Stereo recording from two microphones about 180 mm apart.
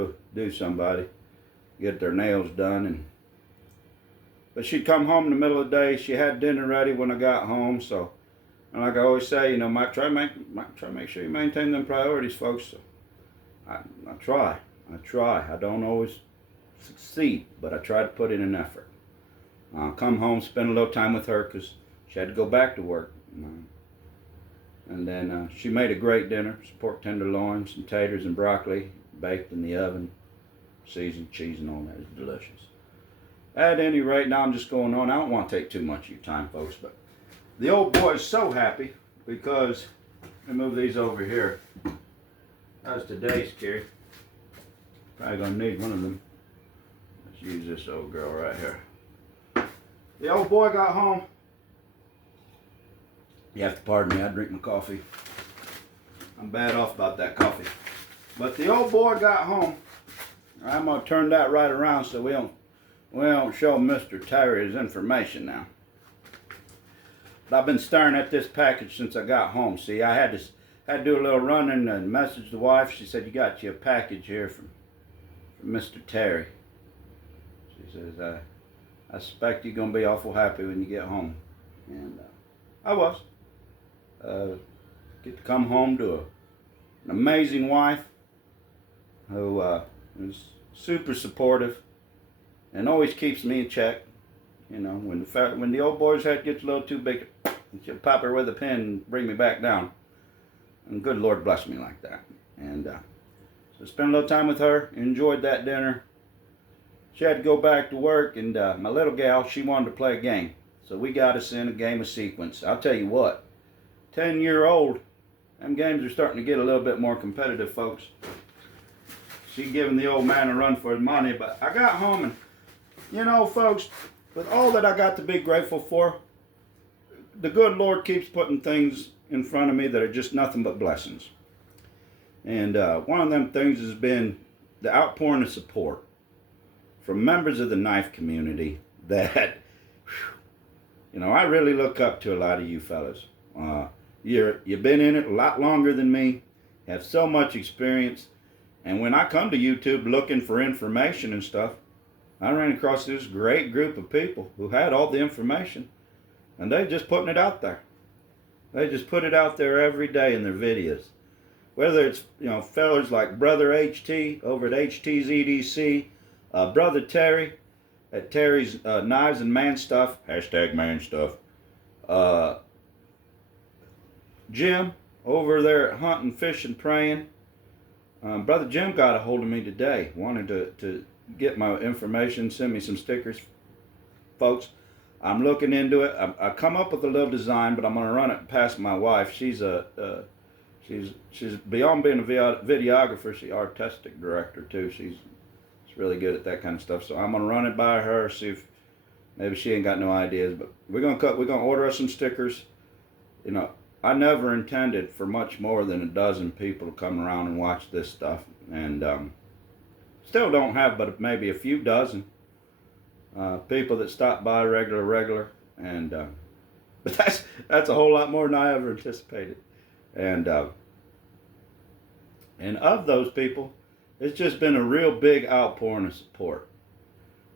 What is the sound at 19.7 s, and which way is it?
Speech, 50° left (ahead or behind).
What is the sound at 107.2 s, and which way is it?
Speech, 60° left (ahead or behind).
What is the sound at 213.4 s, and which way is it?
Speech, 50° left (ahead or behind).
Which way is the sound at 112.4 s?
75° left (ahead or behind).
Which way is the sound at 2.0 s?
50° left (ahead or behind).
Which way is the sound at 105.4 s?
65° left (ahead or behind).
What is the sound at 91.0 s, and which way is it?
Speech, 50° left (ahead or behind).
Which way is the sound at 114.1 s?
55° left (ahead or behind).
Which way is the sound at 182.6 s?
60° left (ahead or behind).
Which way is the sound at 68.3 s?
60° left (ahead or behind).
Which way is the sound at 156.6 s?
60° left (ahead or behind).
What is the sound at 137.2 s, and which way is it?
Speech, 55° left (ahead or behind).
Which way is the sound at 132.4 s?
50° left (ahead or behind).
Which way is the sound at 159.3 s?
55° left (ahead or behind).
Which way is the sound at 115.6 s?
65° left (ahead or behind).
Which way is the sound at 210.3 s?
60° left (ahead or behind).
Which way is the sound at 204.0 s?
55° left (ahead or behind).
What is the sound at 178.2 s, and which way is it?
Speech, 55° left (ahead or behind).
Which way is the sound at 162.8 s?
55° left (ahead or behind).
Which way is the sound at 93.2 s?
50° left (ahead or behind).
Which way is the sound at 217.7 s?
60° left (ahead or behind).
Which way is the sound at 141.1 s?
55° left (ahead or behind).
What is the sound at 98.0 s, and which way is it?
Speech, 50° left (ahead or behind).